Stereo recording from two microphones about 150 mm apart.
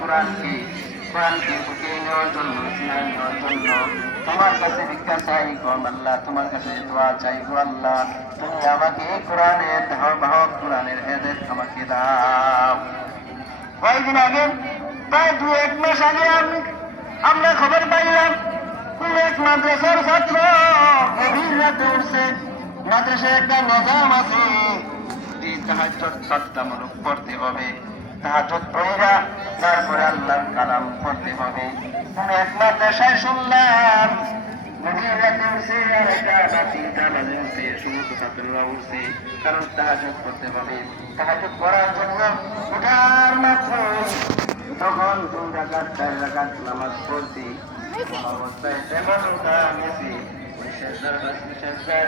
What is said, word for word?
কোরআনকে কোরআনকে বুঝিয়ে নেওয়ার জন্য চিনে নেওয়ার জন্য তোমার কাছে ভিক্ষা চাই গো আল্লাহ, তোমার কাছে দোয়া চাই গো আল্লাহ, তুমি আমাকে কোরআনের ধারবাহক কোরআনের হেদায়েত আমাকে দাও। কয়েকদিন আগে প্রায় দু এক মাস আগে আমি আমরা খবর পাইলাম কোন এক মাদ্রাসার ছাত্র গভীর রাতে উঠছে। মাদ্রাসায় একটা নিজাম আছে যে তাহাজ্জুদ বাধ্যতামূলক পড়তে হবে, তাহাজ্জুদ পড়িরা তারপরে আল্লাহর কালাম পড়তে হবে। কোন এক মাদ্রাসায় শুনলাম গভীর রাতে উঠছে আর একটা তিনটা বাজে উঠছে, সমস্ত ছাত্ররা উঠছে, কারণ তাহাজ্জুদ পড়তে হবে। তাহাজ্জুদ পড়ার জন্য ওঠার মাত্র তখন তিন রাকাত চার রাকাত নামাজ পড়ছি, অবস্থায় তেমন উঠা গেছি ওই শেষদার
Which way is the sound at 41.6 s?
30° right (ahead or behind).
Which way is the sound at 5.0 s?
25° left (ahead or behind).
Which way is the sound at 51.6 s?
45° right (ahead or behind).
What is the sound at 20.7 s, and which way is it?
Music, 20° left (ahead or behind).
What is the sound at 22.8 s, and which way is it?
A man's voice, 35° left (ahead or behind).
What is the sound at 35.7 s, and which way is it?
A man's voice, 90° right.